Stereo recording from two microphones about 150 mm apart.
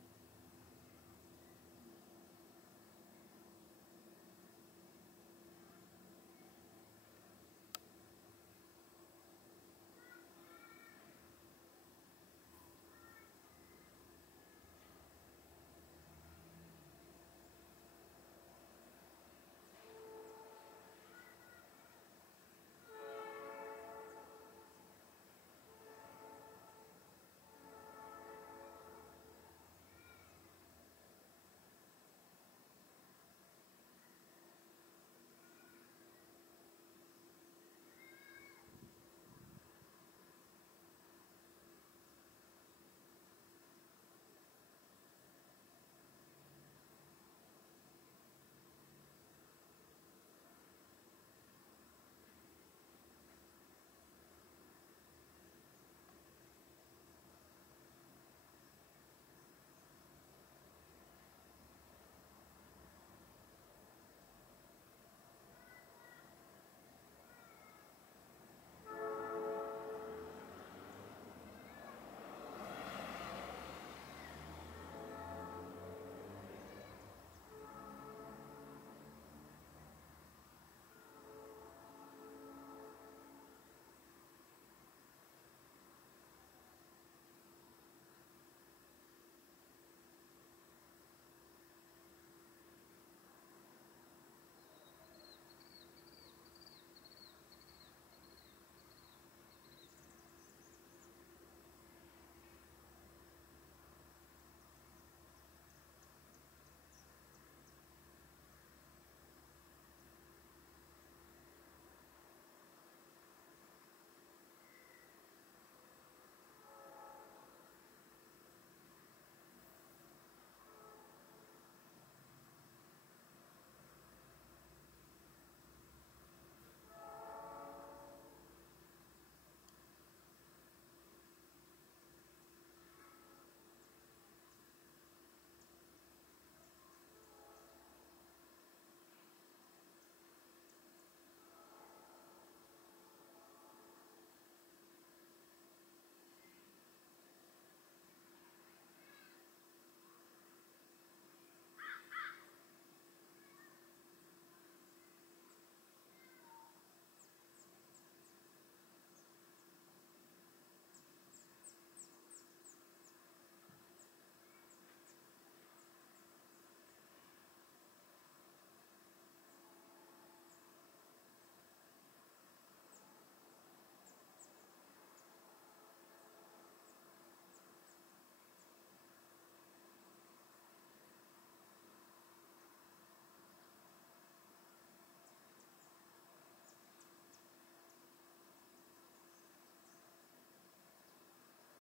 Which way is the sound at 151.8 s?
10° right (ahead or behind).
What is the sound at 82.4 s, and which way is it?
Music, 25° right (ahead or behind).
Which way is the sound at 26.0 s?
25° right (ahead or behind).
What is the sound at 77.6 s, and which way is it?
Music, 20° right (ahead or behind).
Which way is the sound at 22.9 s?
20° right (ahead or behind).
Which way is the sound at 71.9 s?
20° right (ahead or behind).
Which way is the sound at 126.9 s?
20° right (ahead or behind).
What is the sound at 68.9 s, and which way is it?
Music, 20° right (ahead or behind).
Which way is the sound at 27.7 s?
25° right (ahead or behind).